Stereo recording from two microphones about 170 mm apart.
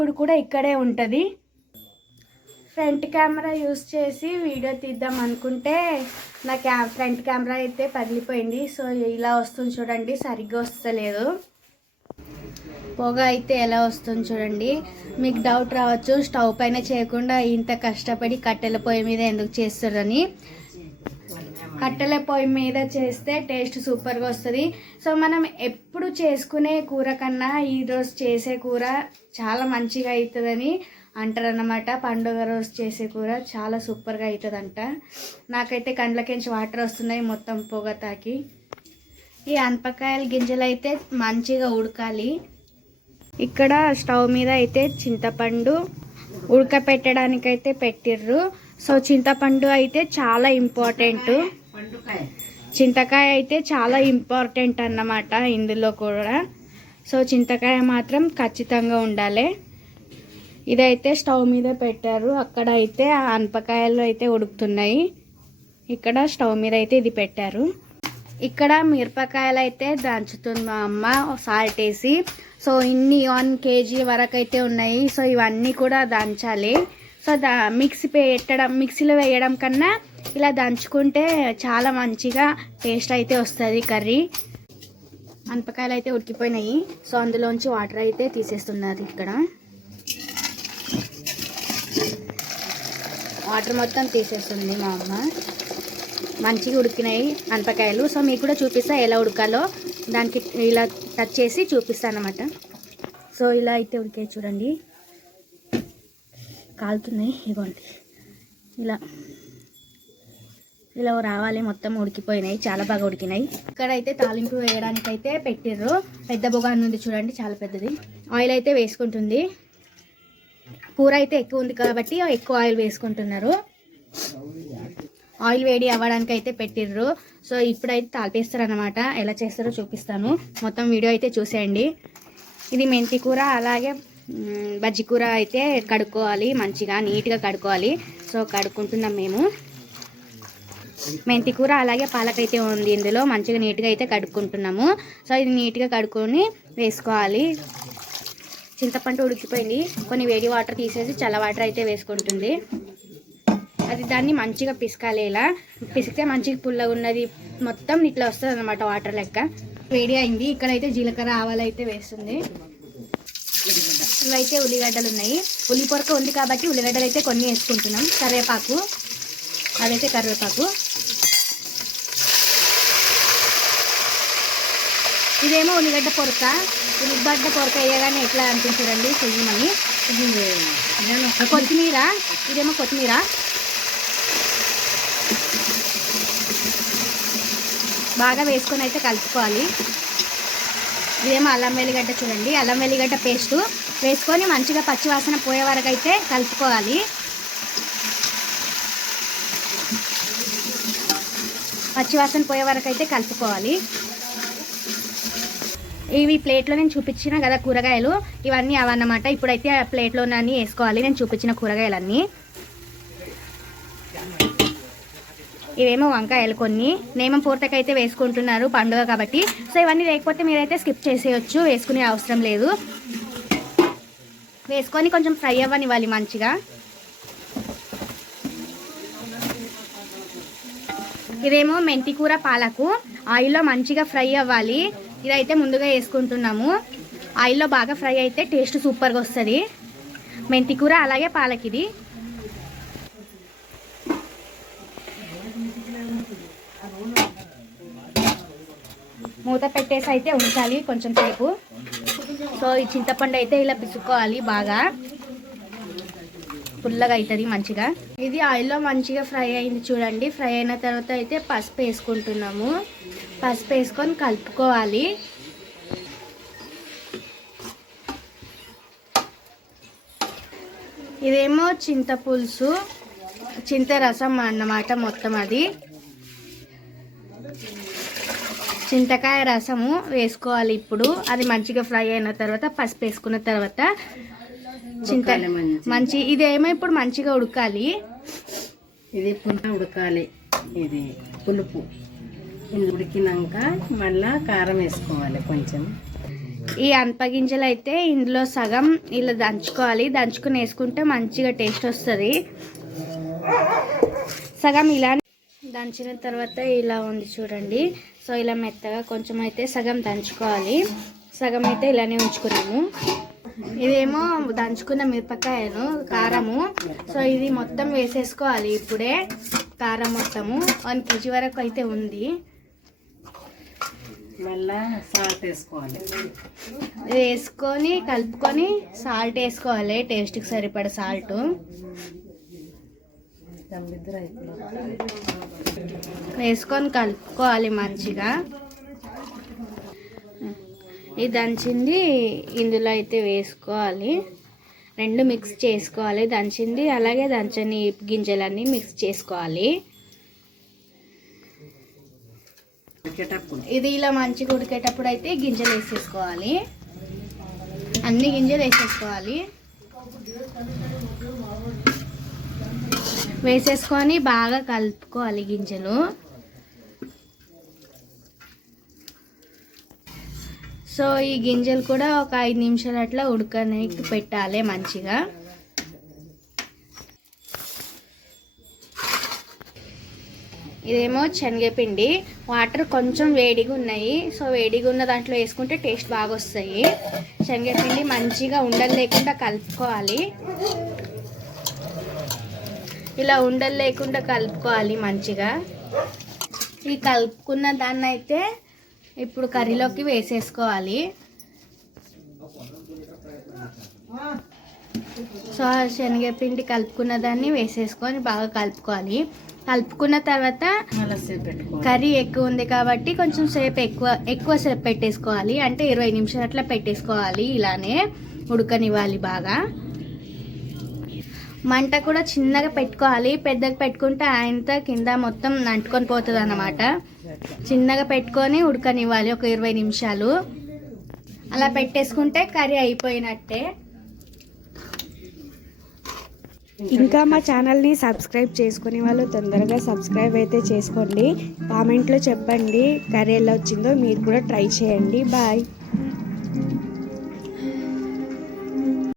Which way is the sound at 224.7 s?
5° left (ahead or behind).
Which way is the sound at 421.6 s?
Centre (ahead or behind).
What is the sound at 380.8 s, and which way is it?
A woman's voice, 5° right (ahead or behind).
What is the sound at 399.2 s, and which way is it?
A woman's voice, 5° right (ahead or behind).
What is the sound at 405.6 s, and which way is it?
A woman's voice, 5° left (ahead or behind).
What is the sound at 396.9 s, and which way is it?
A child's voice, 5° left (ahead or behind).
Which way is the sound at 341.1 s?
5° right (ahead or behind).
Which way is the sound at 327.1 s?
Centre (ahead or behind).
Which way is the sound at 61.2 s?
30° right (ahead or behind).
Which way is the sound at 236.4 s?
Centre (ahead or behind).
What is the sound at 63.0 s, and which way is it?
A woman's voice, 10° right (ahead or behind).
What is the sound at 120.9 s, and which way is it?
A woman's voice, centre (ahead or behind).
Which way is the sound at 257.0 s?
5° right (ahead or behind).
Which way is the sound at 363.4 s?
Centre (ahead or behind).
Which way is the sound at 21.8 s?
5° right (ahead or behind).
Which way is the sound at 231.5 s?
5° right (ahead or behind).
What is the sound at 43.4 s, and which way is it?
A woman's voice, 10° right (ahead or behind).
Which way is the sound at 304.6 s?
5° right (ahead or behind).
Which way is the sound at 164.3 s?
Centre (ahead or behind).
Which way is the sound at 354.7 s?
Centre (ahead or behind).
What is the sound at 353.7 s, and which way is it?
A woman's voice, centre (ahead or behind).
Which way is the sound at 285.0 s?
Centre (ahead or behind).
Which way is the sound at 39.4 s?
Centre (ahead or behind).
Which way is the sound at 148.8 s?
10° right (ahead or behind).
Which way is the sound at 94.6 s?
20° right (ahead or behind).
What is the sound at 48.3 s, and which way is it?
A woman's voice, 25° right (ahead or behind).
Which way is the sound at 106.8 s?
10° right (ahead or behind).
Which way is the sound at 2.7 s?
5° right (ahead or behind).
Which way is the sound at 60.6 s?
5° right (ahead or behind).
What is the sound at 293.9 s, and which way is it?
A woman's voice, 50° left (ahead or behind).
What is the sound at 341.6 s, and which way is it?
A woman's voice, 20° right (ahead or behind).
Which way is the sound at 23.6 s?
5° right (ahead or behind).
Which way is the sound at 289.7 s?
55° left (ahead or behind).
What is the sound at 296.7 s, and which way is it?
A woman's voice, 5° right (ahead or behind).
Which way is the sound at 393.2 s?
Centre (ahead or behind).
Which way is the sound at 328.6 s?
15° right (ahead or behind).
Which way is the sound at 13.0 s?
Centre (ahead or behind).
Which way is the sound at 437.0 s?
50° left (ahead or behind).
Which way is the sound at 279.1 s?
Centre (ahead or behind).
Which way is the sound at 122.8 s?
15° right (ahead or behind).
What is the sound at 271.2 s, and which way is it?
A woman's voice, centre (ahead or behind).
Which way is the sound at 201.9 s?
Centre (ahead or behind).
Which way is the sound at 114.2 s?
10° left (ahead or behind).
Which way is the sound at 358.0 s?
Centre (ahead or behind).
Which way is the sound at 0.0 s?
Centre (ahead or behind).